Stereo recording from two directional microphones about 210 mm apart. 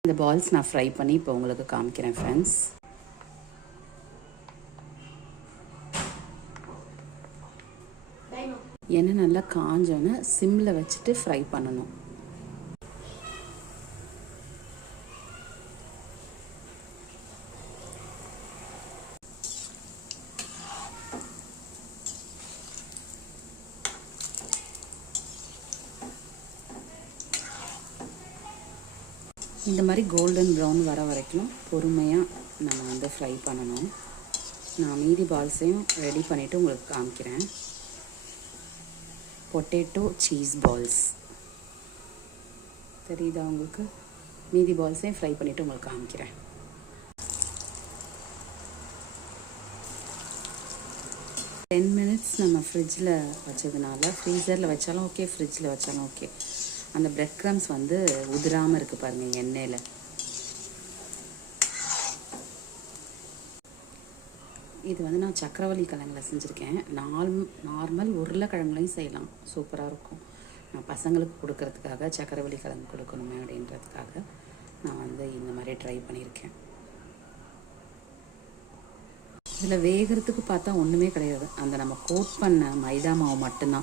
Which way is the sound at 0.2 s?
40° right (ahead or behind).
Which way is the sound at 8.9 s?
50° right (ahead or behind).